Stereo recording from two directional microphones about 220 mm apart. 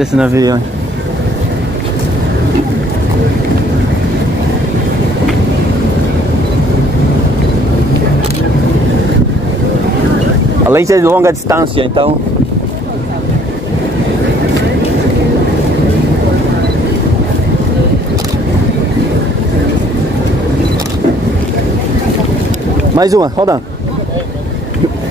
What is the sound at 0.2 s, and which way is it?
Speech, 15° right (ahead or behind).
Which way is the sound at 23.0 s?
15° right (ahead or behind).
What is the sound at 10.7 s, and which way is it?
Speech, 15° right (ahead or behind).